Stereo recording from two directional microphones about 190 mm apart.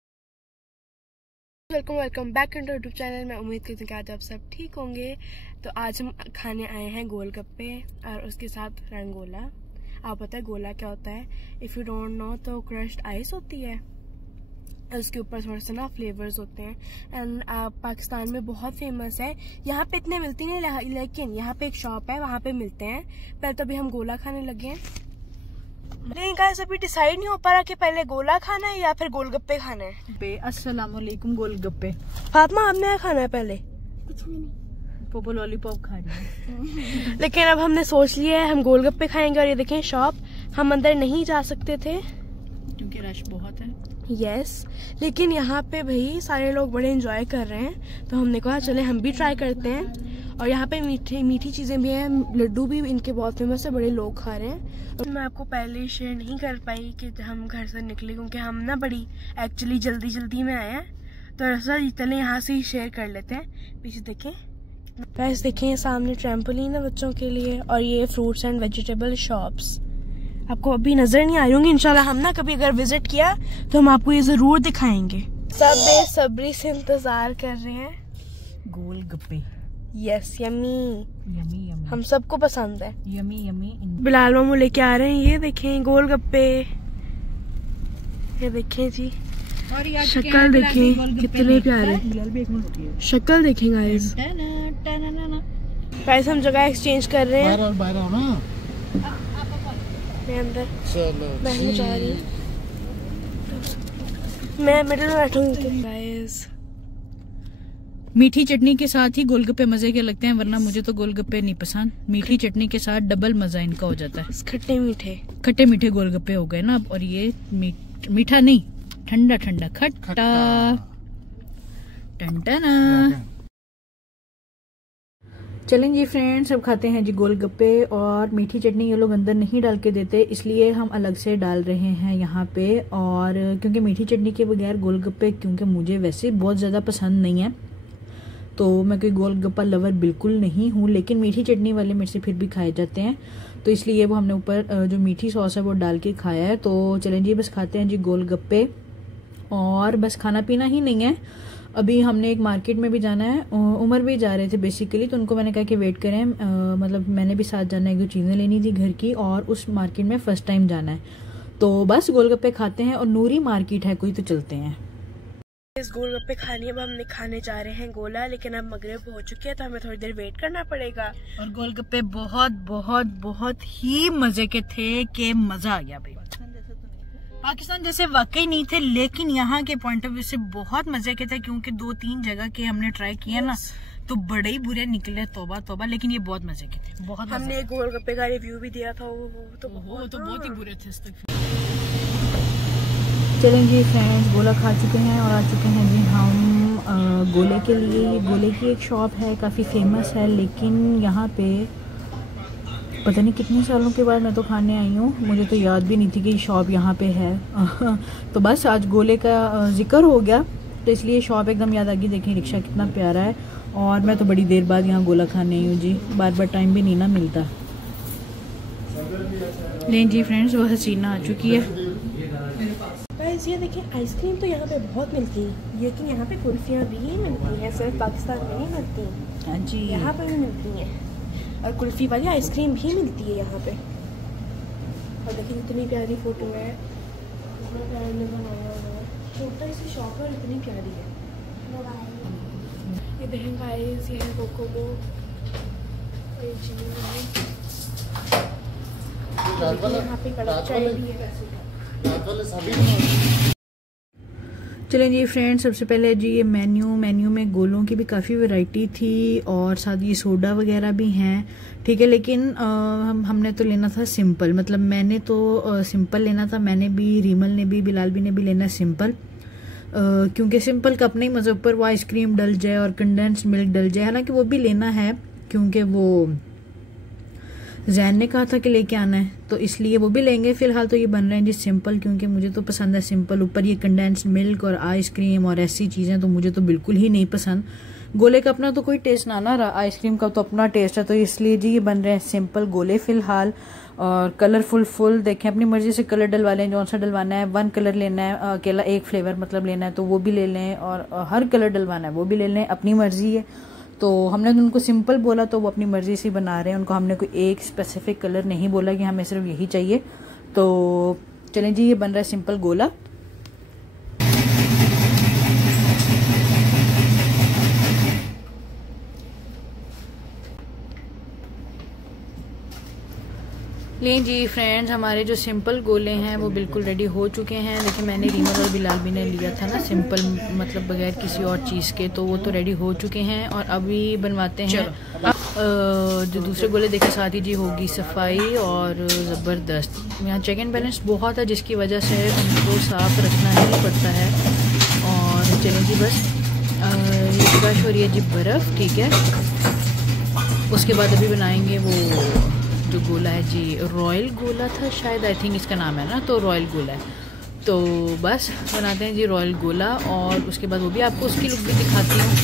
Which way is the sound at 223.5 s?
25° left (ahead or behind).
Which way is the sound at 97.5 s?
45° right (ahead or behind).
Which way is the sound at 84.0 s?
Centre (ahead or behind).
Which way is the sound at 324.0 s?
15° left (ahead or behind).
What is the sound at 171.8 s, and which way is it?
Speech, 5° left (ahead or behind).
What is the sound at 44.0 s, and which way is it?
Speech, 15° right (ahead or behind).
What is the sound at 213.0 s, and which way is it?
Speech, 10° left (ahead or behind).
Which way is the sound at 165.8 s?
10° right (ahead or behind).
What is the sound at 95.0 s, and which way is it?
Vehicle, 30° right (ahead or behind).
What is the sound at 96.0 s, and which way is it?
A woman's voice, 5° left (ahead or behind).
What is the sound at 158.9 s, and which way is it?
Speech, 5° left (ahead or behind).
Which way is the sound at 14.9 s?
10° right (ahead or behind).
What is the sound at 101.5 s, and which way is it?
Speech, 35° right (ahead or behind).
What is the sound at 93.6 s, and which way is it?
Speech, 20° left (ahead or behind).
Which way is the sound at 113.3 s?
55° left (ahead or behind).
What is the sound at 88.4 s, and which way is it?
Speech, 15° right (ahead or behind).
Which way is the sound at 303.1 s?
10° left (ahead or behind).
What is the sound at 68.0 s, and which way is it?
Speech, 25° right (ahead or behind).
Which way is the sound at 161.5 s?
Centre (ahead or behind).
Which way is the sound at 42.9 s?
40° left (ahead or behind).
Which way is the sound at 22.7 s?
10° right (ahead or behind).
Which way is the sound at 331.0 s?
10° left (ahead or behind).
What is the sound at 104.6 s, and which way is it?
A woman's voice, 5° right (ahead or behind).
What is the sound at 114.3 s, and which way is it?
Speech, centre (ahead or behind).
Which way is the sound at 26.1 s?
10° right (ahead or behind).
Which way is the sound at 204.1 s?
10° left (ahead or behind).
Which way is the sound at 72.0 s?
25° right (ahead or behind).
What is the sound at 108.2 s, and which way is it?
Speech, 55° left (ahead or behind).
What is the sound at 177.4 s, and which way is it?
Speech, 20° left (ahead or behind).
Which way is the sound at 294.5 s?
Centre (ahead or behind).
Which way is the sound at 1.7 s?
5° right (ahead or behind).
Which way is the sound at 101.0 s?
45° right (ahead or behind).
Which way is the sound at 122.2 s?
55° left (ahead or behind).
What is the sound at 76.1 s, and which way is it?
A woman's voice, 25° left (ahead or behind).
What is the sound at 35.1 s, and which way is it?
Speech, 5° right (ahead or behind).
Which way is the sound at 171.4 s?
30° left (ahead or behind).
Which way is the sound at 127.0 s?
10° left (ahead or behind).